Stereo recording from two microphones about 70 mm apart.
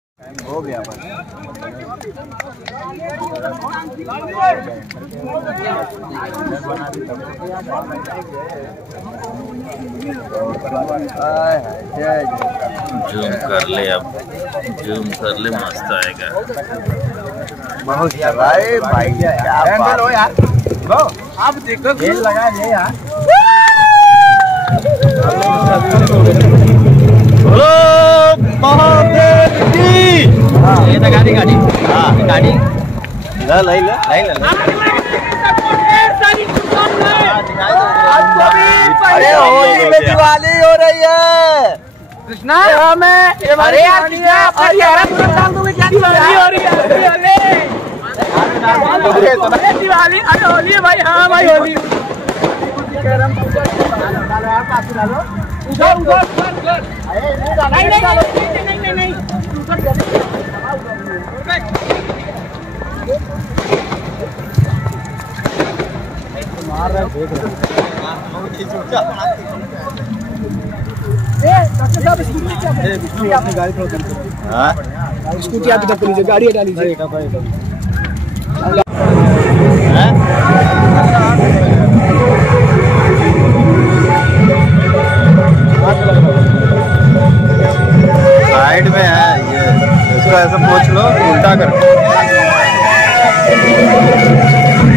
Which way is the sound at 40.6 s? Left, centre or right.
Centre.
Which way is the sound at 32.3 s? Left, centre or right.
Centre.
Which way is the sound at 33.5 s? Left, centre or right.
Left.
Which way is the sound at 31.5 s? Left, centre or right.
Centre.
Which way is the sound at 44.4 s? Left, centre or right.
Centre.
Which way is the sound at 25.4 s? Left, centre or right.
Centre.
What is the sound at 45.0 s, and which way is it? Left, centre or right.
Speech, right.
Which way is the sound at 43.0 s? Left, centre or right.
Right.